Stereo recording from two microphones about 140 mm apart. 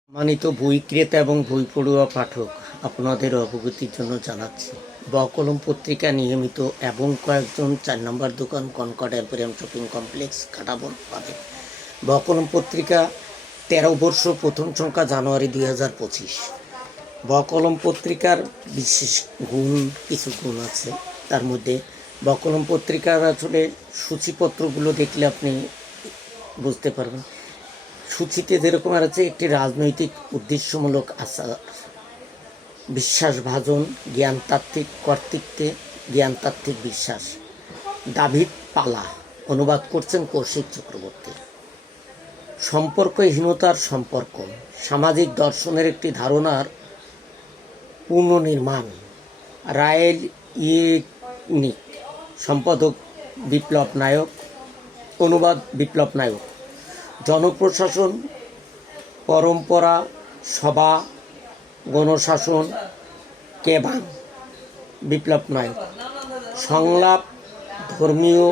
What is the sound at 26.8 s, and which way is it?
Speech, 20° right (ahead or behind).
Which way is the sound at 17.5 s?
20° right (ahead or behind).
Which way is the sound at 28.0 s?
25° right (ahead or behind).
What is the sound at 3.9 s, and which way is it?
Speech, 5° right (ahead or behind).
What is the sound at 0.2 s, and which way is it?
Speech, 30° right (ahead or behind).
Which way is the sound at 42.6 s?
25° right (ahead or behind).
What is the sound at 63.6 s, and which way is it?
Speech, 25° right (ahead or behind).